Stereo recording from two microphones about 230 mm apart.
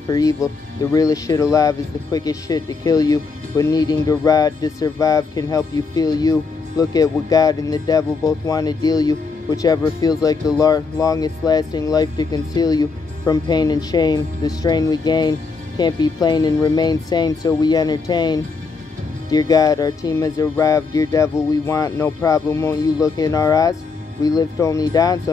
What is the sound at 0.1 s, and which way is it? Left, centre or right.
Speech, centre.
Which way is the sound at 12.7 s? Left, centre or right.
Centre.